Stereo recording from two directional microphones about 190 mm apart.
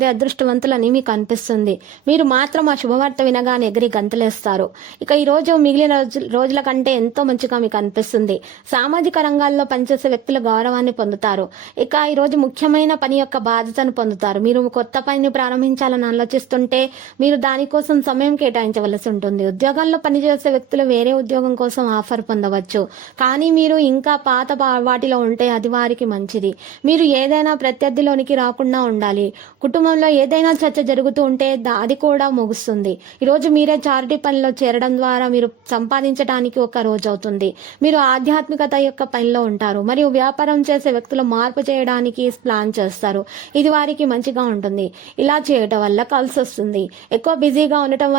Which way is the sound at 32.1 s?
45° right (ahead or behind).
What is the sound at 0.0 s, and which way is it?
A woman's voice, 50° right (ahead or behind).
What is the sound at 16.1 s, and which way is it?
A woman's voice, 45° right (ahead or behind).